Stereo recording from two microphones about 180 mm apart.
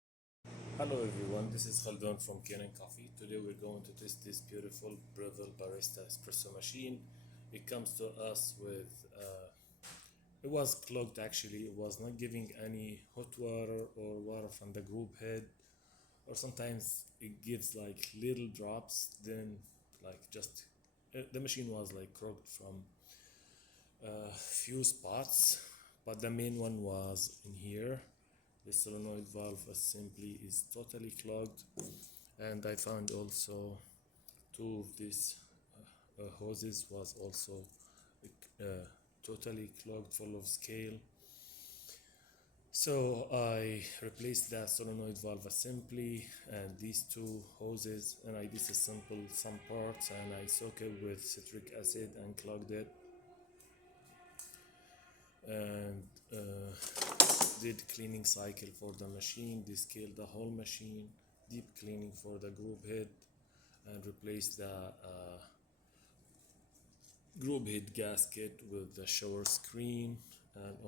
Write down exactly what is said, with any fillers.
Hello everyone, this is Khaldun from Canon Coffee. Today we're going to test this beautiful Breville Barista espresso machine. It comes to us with, uh, it was clogged actually, it was not giving any hot water or water from the group head, or sometimes it gives like little drops, then like just, uh, the machine was like clogged from a few spots, but the main one was in here. The solenoid valve assembly is totally clogged, and I found also two of these uh, uh, hoses was also uh, totally clogged, full of scale. So I replaced the solenoid valve assembly and these two hoses, and I disassembled some parts and I soaked it with citric acid and clogged it, and uh, did cleaning cycle for the machine, descaled the whole machine, deep cleaning for the group head, and replaced the uh, group head gasket with the shower screen, and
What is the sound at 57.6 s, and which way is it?
Speech, 55° left (ahead or behind).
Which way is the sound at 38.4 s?
60° left (ahead or behind).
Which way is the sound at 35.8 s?
50° left (ahead or behind).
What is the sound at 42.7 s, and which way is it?
Speech, 55° left (ahead or behind).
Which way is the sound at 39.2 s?
55° left (ahead or behind).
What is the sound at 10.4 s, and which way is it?
Speech, 50° left (ahead or behind).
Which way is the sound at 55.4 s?
50° left (ahead or behind).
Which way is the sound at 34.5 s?
40° left (ahead or behind).